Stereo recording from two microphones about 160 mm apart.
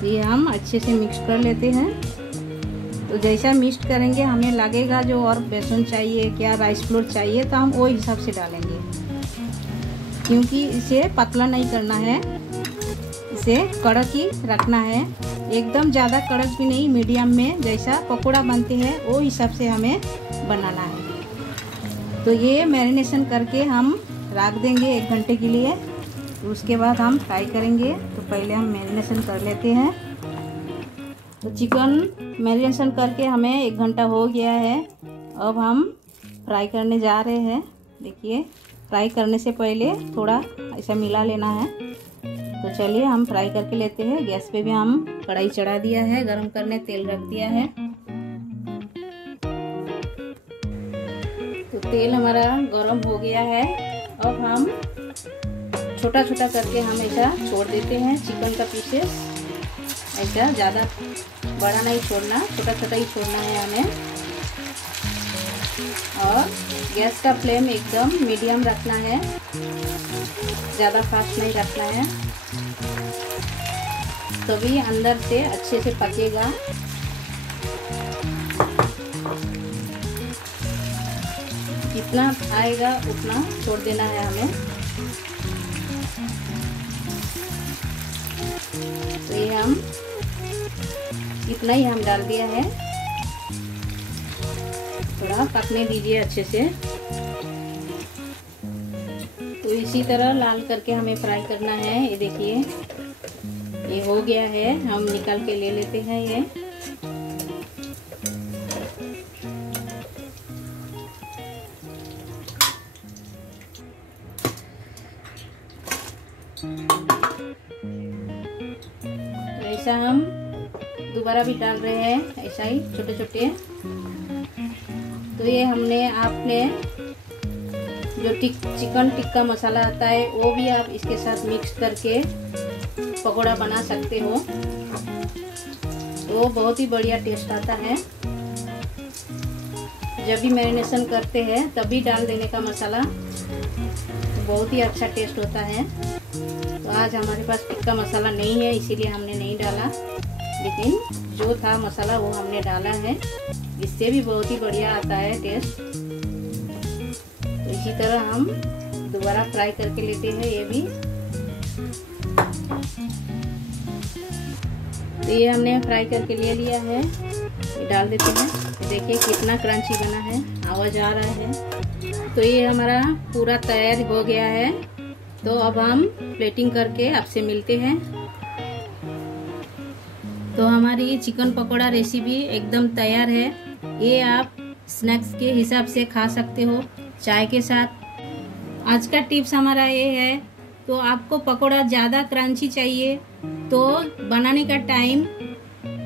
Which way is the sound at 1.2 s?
25° right (ahead or behind).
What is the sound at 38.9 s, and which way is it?
A woman's voice, 40° right (ahead or behind).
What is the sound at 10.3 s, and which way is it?
Speech, 30° right (ahead or behind).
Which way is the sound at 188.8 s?
60° right (ahead or behind).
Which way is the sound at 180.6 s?
80° right.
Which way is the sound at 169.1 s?
65° left (ahead or behind).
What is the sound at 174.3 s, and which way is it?
Music, 65° left (ahead or behind).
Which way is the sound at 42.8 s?
40° right (ahead or behind).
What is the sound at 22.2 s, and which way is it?
A woman's voice, 30° right (ahead or behind).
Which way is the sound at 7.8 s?
25° right (ahead or behind).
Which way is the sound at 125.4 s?
50° left (ahead or behind).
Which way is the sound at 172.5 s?
65° left (ahead or behind).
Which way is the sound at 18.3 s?
25° right (ahead or behind).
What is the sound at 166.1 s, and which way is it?
Speech, centre (ahead or behind).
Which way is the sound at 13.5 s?
35° right (ahead or behind).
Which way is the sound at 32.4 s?
35° right (ahead or behind).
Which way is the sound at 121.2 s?
55° left (ahead or behind).